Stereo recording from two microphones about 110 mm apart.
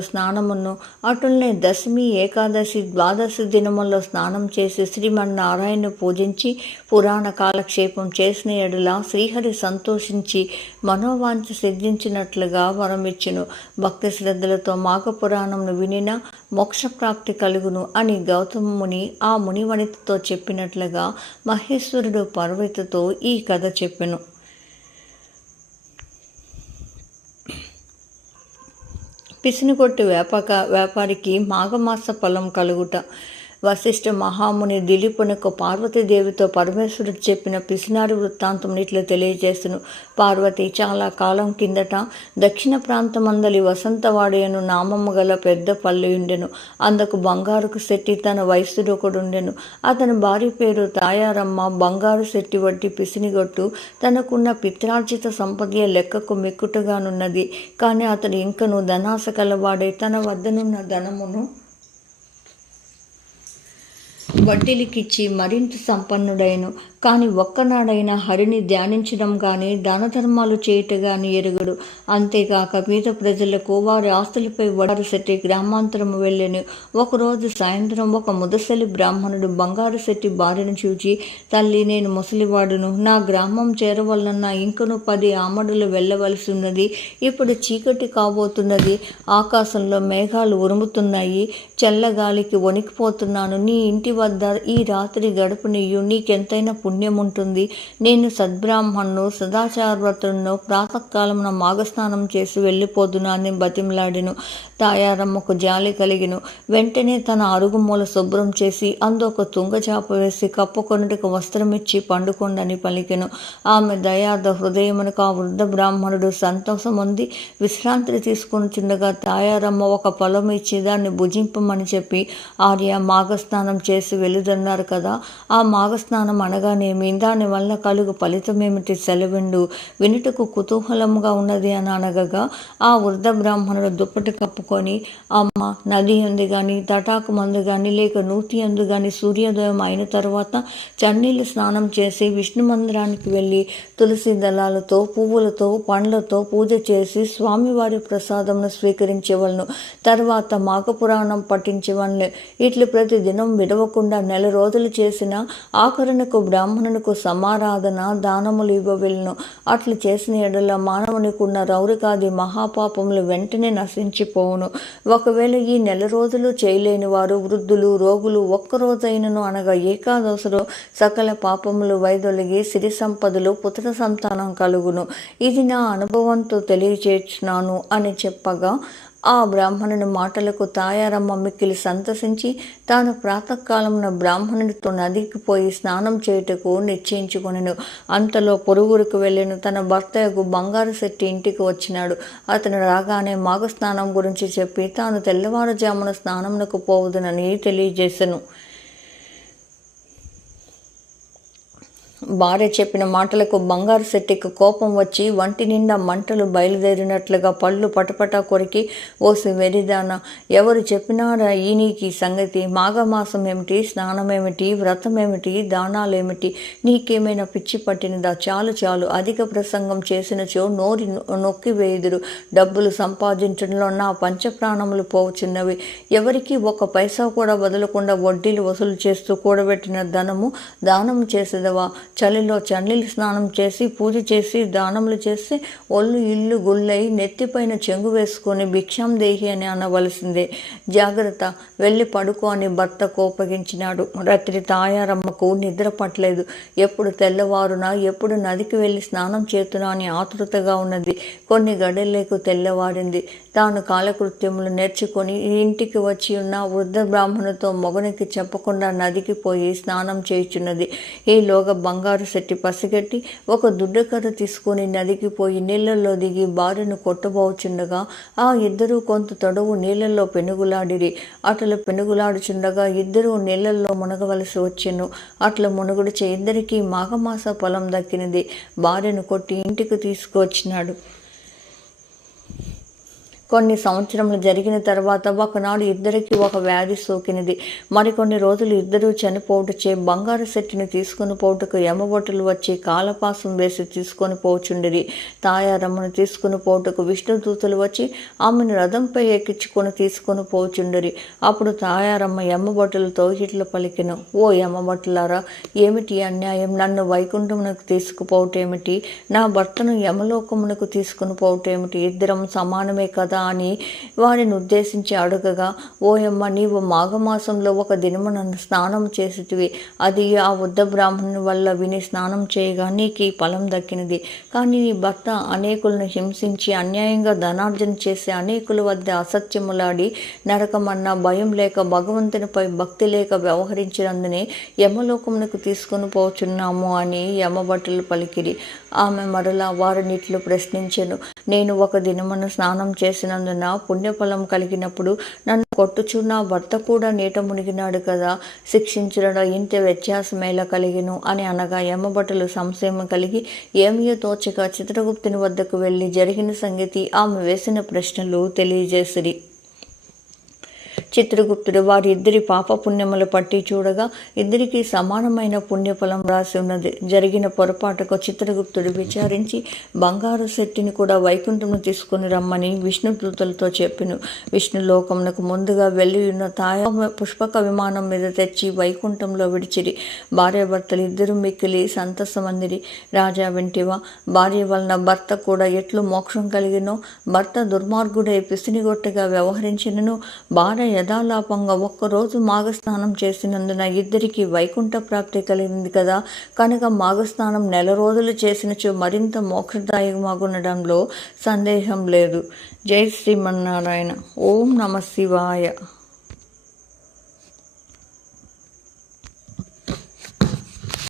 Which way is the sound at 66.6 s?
65° left (ahead or behind).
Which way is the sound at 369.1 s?
60° left (ahead or behind).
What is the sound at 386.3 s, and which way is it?
Speech, 45° left (ahead or behind).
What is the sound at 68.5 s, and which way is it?
A woman's voice, 90° left.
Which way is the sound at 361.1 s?
50° left (ahead or behind).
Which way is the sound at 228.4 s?
40° left (ahead or behind).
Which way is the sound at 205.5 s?
40° left (ahead or behind).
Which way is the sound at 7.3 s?
70° left (ahead or behind).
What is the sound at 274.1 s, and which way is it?
Speech, 35° left (ahead or behind).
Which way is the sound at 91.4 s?
50° left (ahead or behind).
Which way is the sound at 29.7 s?
65° left (ahead or behind).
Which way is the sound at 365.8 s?
50° left (ahead or behind).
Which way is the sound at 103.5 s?
50° left (ahead or behind).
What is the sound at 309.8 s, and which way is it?
Speech, 40° left (ahead or behind).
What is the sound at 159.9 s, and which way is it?
Speech, 45° left (ahead or behind).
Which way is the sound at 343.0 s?
45° left (ahead or behind).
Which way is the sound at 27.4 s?
70° left (ahead or behind).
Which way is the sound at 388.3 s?
40° left (ahead or behind).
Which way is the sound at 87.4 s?
50° left (ahead or behind).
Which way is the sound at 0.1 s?
65° left (ahead or behind).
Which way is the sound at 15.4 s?
50° left (ahead or behind).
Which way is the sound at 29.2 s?
90° left.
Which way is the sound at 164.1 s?
70° left (ahead or behind).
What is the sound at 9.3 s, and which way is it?
Speech, 55° left (ahead or behind).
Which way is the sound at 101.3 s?
50° left (ahead or behind).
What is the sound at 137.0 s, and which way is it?
Speech, 60° left (ahead or behind).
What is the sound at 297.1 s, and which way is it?
Speech, 40° left (ahead or behind).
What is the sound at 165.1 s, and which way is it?
A woman's voice, 40° left (ahead or behind).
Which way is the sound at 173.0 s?
30° left (ahead or behind).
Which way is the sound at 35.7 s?
50° left (ahead or behind).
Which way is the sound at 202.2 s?
45° left (ahead or behind).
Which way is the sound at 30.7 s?
70° left (ahead or behind).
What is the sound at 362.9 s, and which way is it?
Speech, 50° left (ahead or behind).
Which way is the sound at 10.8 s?
55° left (ahead or behind).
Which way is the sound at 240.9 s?
35° left (ahead or behind).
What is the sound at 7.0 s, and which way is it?
Speech, 50° left (ahead or behind).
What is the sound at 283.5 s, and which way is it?
Speech, 40° left (ahead or behind).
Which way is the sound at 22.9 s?
70° left (ahead or behind).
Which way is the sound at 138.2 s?
45° left (ahead or behind).